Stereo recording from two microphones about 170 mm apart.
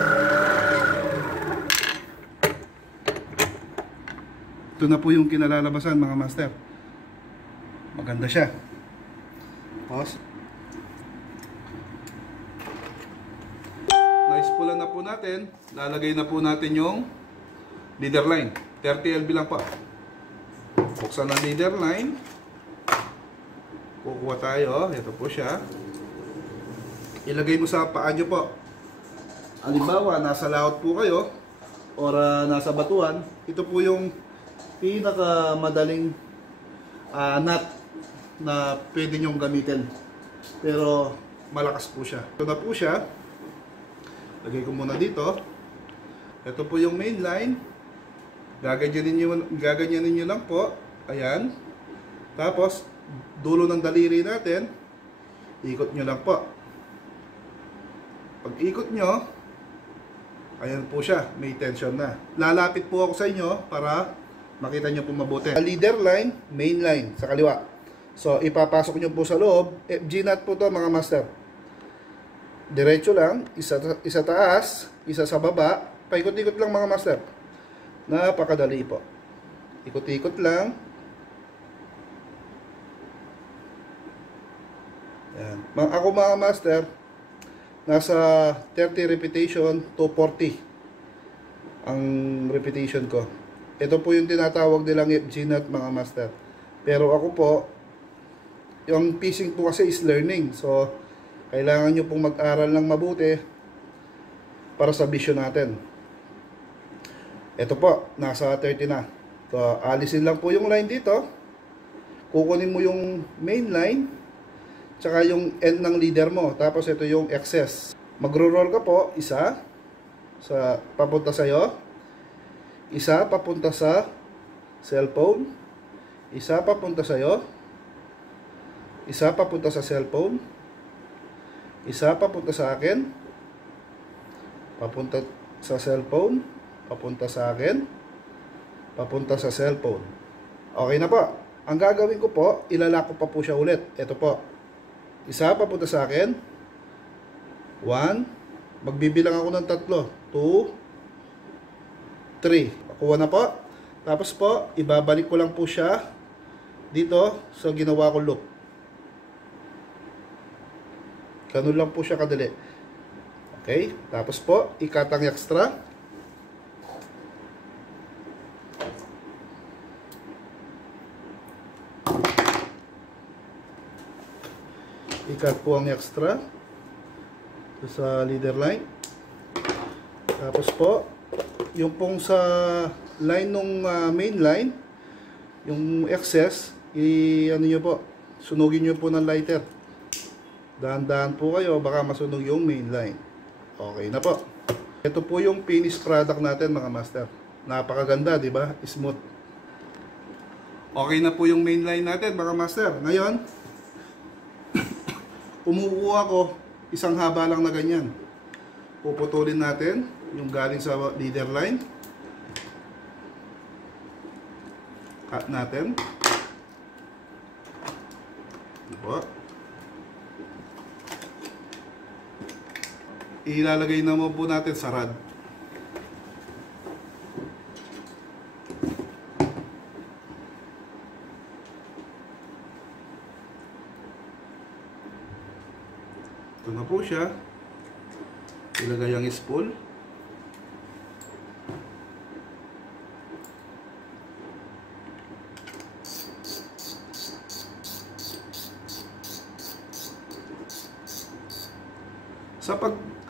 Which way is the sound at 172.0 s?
10° right (ahead or behind).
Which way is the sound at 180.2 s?
30° left (ahead or behind).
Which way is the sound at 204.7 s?
5° right (ahead or behind).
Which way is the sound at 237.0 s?
Centre (ahead or behind).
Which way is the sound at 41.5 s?
Centre (ahead or behind).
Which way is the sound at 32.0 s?
15° right (ahead or behind).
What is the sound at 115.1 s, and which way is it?
A man's voice, 5° left (ahead or behind).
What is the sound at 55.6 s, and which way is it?
A man's voice, centre (ahead or behind).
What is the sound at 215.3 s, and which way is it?
A man's voice, centre (ahead or behind).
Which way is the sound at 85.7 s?
5° left (ahead or behind).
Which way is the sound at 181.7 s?
15° left (ahead or behind).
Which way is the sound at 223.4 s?
Centre (ahead or behind).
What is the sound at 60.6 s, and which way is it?
A man's voice, centre (ahead or behind).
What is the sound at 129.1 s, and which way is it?
A man's voice, 5° left (ahead or behind).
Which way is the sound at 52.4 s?
Centre (ahead or behind).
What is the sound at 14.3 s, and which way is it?
Speech, 5° left (ahead or behind).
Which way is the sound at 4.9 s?
10° left (ahead or behind).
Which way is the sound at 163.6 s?
5° left (ahead or behind).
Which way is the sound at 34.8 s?
10° right (ahead or behind).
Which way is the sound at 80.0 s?
Centre (ahead or behind).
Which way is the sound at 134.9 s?
Centre (ahead or behind).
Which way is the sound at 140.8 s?
5° left (ahead or behind).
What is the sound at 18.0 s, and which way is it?
Speech, 5° left (ahead or behind).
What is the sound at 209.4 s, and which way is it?
A man's voice, centre (ahead or behind).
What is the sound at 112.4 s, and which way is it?
Speech, 5° left (ahead or behind).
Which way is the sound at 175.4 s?
5° left (ahead or behind).